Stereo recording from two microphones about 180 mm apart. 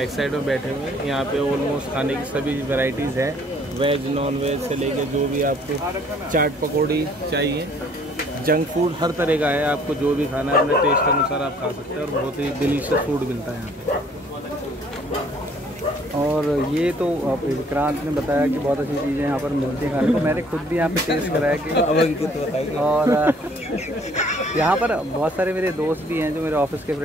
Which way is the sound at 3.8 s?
35° right (ahead or behind).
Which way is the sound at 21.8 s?
75° left (ahead or behind).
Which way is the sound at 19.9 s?
10° right (ahead or behind).